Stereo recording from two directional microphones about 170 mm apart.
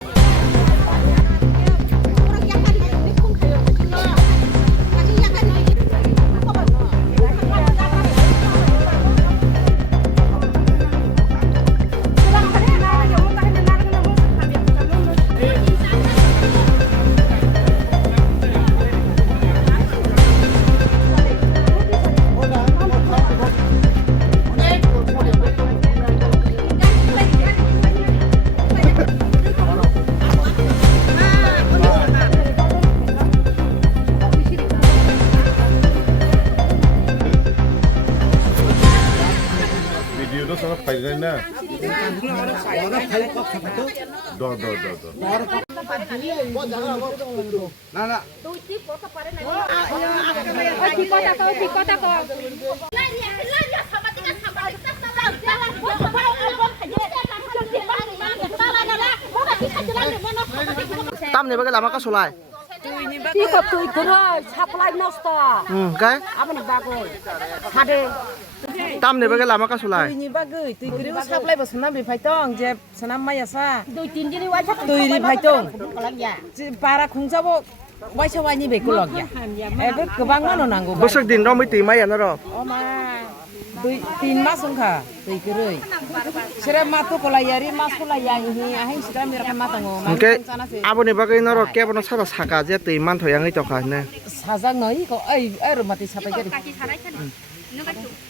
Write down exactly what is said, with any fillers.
না না tamne bagal amaka solai কি কত তুই করে সাপ্লাই নষ্ট হুম কাই আপনি বাগল ছাদে tamne bagal amaka solai তুই নি বাগৈ তুই করে সাপ্লাই বসনা বে ফাইতং যে সনাম মাইয়াসা দুই তিন দিন ওয়াইছা তুই রি ফাইতং কলাগিয়া পারা খুংসাবো ওয়াইছা ওয়াইনি বে কলাগিয়া এবে गोबां मानो नांगौ बोसोर दिन र मैति माइयाना र अ मा दुई तीन मास संखा तुई करे सेरे मातो कलायारि मास कलायाहि आहि सिदा मेरा मातांगो ओके आबोनि बागै न र केबनो सारा साका जे तुई मानथयाङै तखा ने साजां नै को ओइ ओइ रमाति सापाय गरि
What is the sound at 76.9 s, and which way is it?
A woman's voice, 40° left (ahead or behind).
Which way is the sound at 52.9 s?
90° left.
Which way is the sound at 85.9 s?
25° left (ahead or behind).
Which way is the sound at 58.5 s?
30° left (ahead or behind).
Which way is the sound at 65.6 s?
5° left (ahead or behind).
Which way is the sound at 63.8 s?
30° left (ahead or behind).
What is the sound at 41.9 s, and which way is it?
Speech, 65° left (ahead or behind).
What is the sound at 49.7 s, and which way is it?
Speech, 90° left.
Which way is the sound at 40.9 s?
5° left (ahead or behind).